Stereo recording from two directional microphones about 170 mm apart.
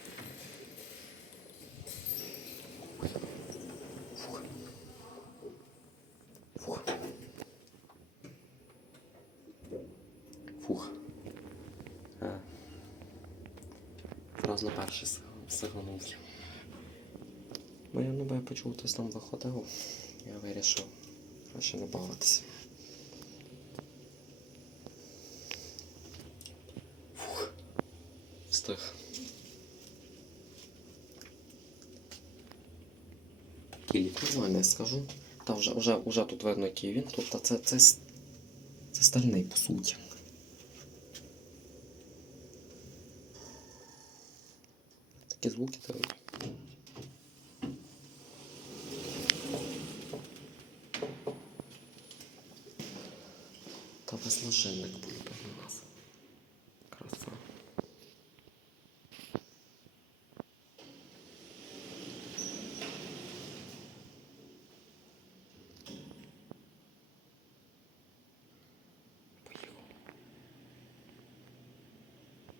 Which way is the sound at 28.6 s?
5° left (ahead or behind).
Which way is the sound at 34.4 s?
20° left (ahead or behind).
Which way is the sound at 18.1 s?
10° left (ahead or behind).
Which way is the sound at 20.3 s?
25° left (ahead or behind).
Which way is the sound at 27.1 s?
25° left (ahead or behind).